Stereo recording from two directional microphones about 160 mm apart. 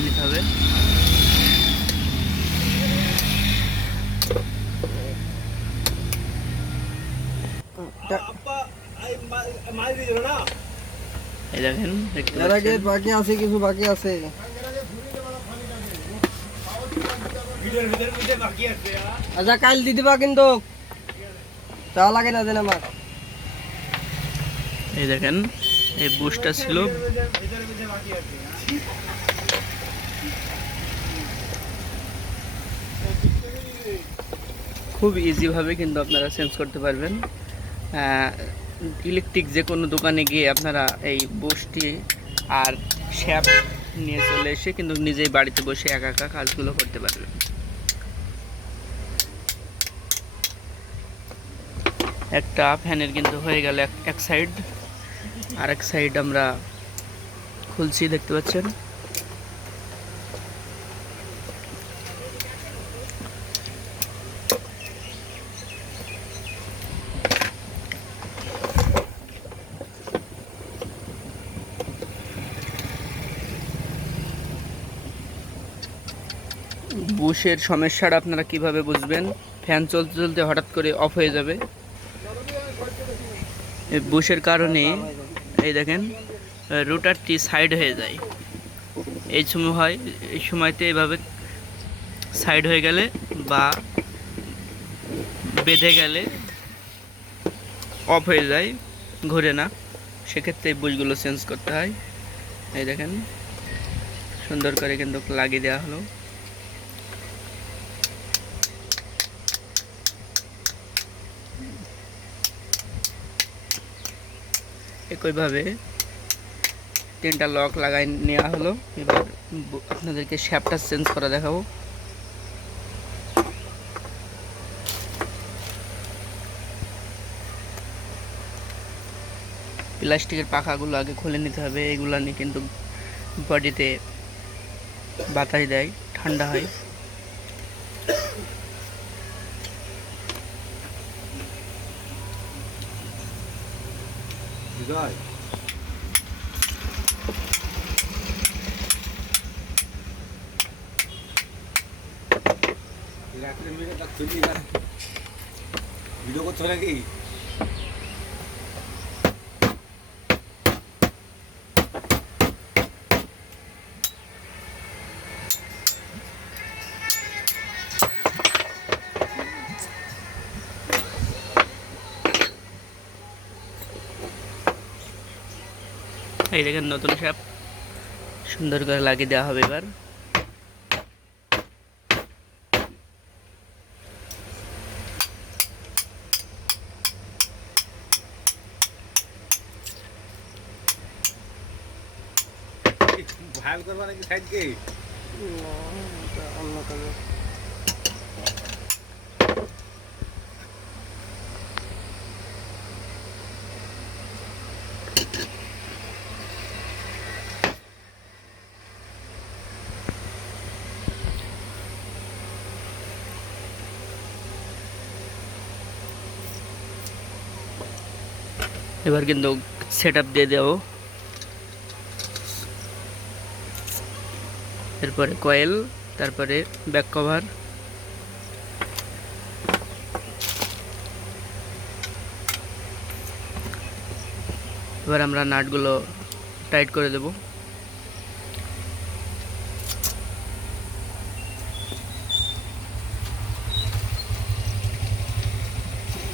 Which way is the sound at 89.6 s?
Centre (ahead or behind).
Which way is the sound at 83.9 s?
25° right (ahead or behind).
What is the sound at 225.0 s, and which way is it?
Speech, 10° right (ahead or behind).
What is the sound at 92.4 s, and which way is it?
Speech, centre (ahead or behind).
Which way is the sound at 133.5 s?
10° right (ahead or behind).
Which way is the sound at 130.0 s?
5° right (ahead or behind).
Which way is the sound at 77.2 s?
25° right (ahead or behind).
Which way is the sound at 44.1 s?
10° right (ahead or behind).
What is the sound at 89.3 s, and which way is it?
Speech, 5° right (ahead or behind).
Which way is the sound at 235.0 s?
15° right (ahead or behind).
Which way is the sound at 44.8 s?
Centre (ahead or behind).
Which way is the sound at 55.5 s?
5° right (ahead or behind).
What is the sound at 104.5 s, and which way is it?
Speech, 10° right (ahead or behind).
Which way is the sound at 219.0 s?
5° right (ahead or behind).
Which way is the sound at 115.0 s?
10° right (ahead or behind).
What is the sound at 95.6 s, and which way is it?
Speech, centre (ahead or behind).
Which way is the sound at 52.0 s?
10° right (ahead or behind).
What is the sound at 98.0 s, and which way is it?
Speech, 5° right (ahead or behind).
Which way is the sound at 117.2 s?
10° right (ahead or behind).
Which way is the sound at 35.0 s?
5° right (ahead or behind).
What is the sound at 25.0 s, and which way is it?
Speech, 15° right (ahead or behind).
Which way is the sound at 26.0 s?
5° right (ahead or behind).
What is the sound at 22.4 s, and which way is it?
Speech, centre (ahead or behind).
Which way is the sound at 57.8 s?
20° right (ahead or behind).